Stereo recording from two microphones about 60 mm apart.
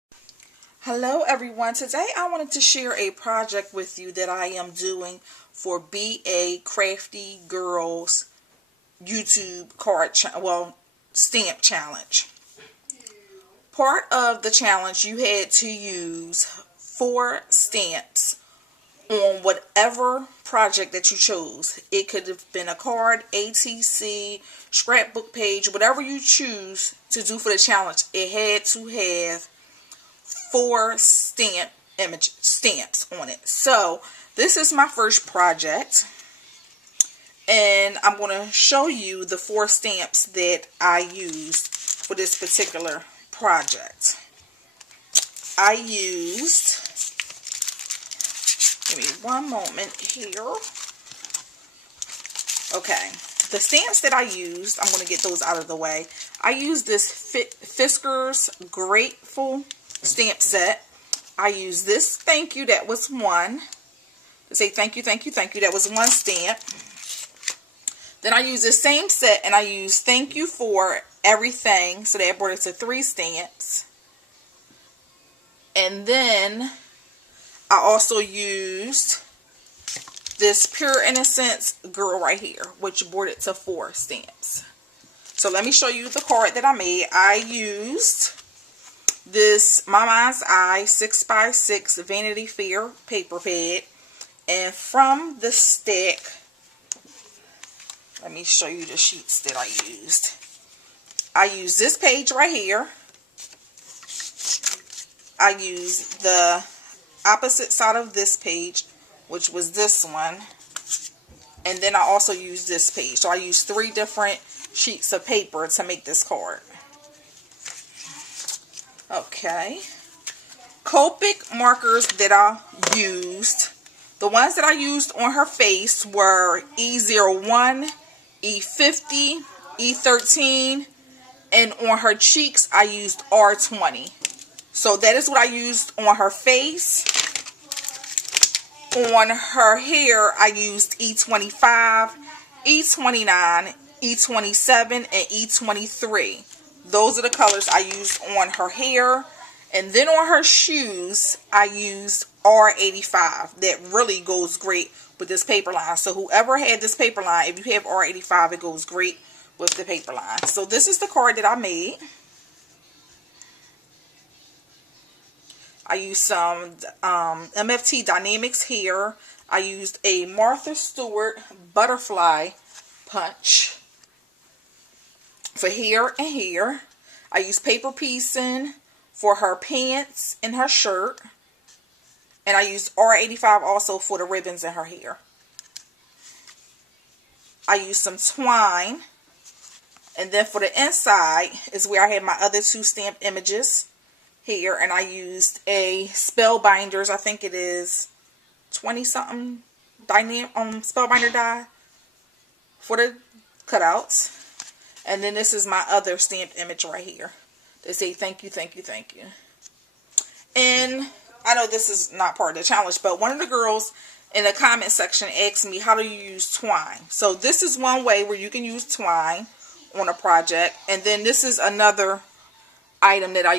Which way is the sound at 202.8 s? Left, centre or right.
Right.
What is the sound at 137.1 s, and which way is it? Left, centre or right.
Crumpling, centre.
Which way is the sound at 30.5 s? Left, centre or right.
Right.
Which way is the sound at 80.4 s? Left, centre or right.
Right.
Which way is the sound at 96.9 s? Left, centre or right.
Centre.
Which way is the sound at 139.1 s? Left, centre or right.
Right.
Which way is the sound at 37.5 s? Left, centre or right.
Right.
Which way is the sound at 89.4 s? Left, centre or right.
Right.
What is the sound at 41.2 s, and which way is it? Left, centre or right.
Speech, centre.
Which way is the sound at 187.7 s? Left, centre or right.
Right.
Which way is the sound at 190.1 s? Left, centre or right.
Right.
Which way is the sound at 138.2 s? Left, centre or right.
Centre.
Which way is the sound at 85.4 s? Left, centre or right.
Right.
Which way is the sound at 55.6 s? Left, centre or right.
Right.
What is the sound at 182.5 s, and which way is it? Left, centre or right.
Speech, right.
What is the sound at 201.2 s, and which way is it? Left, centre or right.
Speech, right.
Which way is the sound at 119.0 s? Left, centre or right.
Right.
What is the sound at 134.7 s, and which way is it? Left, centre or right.
A woman's voice, right.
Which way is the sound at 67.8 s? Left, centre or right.
Right.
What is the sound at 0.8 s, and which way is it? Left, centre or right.
Speech, right.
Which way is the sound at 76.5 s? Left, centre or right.
Right.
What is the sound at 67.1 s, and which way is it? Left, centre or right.
Shuffling cards, centre.